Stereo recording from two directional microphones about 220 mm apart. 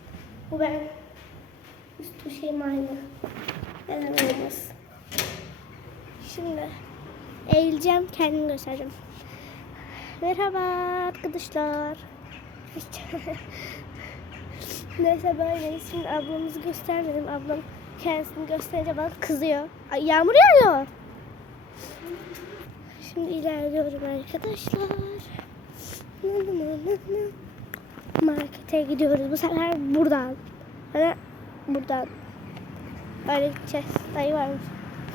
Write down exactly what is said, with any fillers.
Bu ben. Üstü şeyim aynı. Neden olmaz. Şimdi eğileceğim, kendimi göstereceğim. Merhaba arkadaşlar. Neyse böyleyiz. Şimdi ablamızı göstermedim. Ablam kendisini gösterince bana kızıyor. Ay, yağmur yağıyor. Şimdi ilerliyorum arkadaşlar. Markete gidiyoruz. Bu sefer buradan. Hani buradan. Böyle gideceğiz. Dayı varmış.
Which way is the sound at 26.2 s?
25° left (ahead or behind).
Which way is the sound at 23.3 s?
15° left (ahead or behind).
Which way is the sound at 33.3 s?
10° left (ahead or behind).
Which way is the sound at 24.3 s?
25° left (ahead or behind).